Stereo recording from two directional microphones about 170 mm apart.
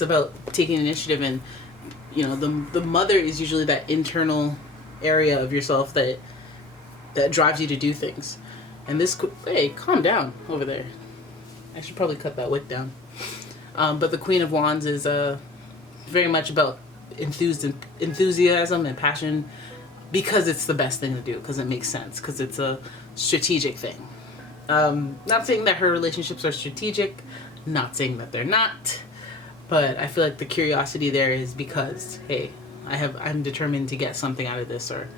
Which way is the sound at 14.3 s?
30° left (ahead or behind).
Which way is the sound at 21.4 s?
35° left (ahead or behind).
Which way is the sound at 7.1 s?
35° left (ahead or behind).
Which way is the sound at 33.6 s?
30° left (ahead or behind).